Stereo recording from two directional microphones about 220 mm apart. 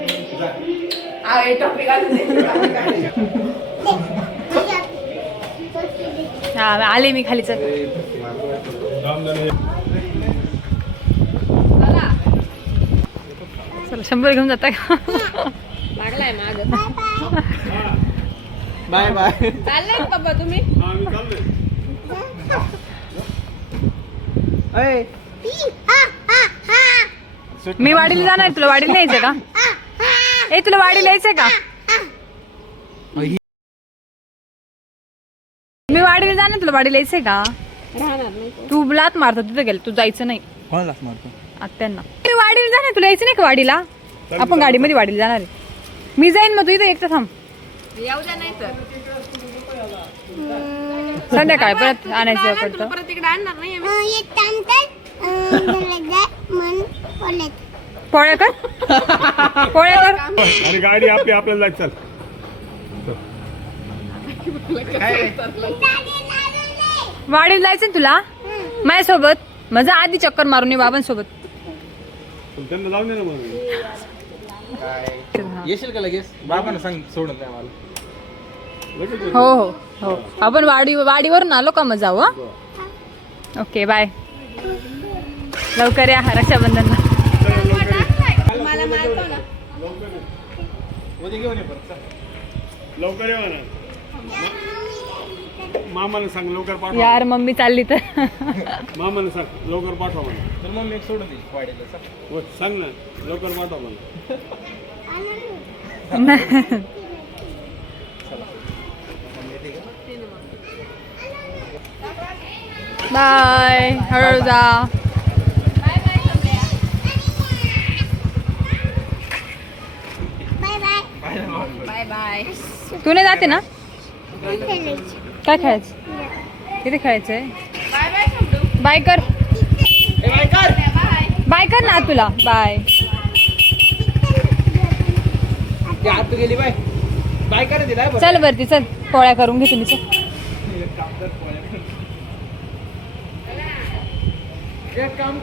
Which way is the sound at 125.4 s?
Centre (ahead or behind).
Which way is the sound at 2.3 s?
10° right (ahead or behind).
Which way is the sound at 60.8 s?
40° right (ahead or behind).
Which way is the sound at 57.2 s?
20° right (ahead or behind).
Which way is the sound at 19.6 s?
40° left (ahead or behind).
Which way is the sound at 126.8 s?
5° right (ahead or behind).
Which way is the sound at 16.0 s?
40° left (ahead or behind).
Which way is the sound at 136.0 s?
55° right (ahead or behind).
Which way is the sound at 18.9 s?
20° right (ahead or behind).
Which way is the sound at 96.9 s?
10° left (ahead or behind).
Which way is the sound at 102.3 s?
25° right (ahead or behind).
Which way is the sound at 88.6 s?
35° left (ahead or behind).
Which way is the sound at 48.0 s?
10° left (ahead or behind).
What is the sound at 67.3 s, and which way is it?
A woman's voice, 10° right (ahead or behind).